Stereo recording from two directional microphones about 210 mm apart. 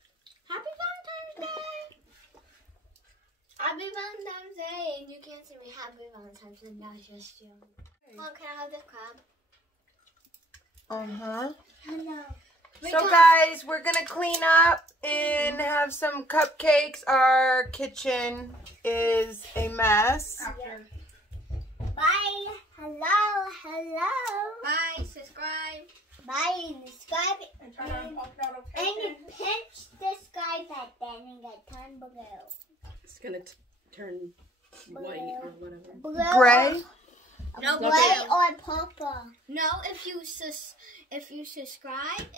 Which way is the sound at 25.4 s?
50° right (ahead or behind).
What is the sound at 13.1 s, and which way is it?
Speech, 10° left (ahead or behind).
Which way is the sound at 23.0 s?
5° left (ahead or behind).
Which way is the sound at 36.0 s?
10° right (ahead or behind).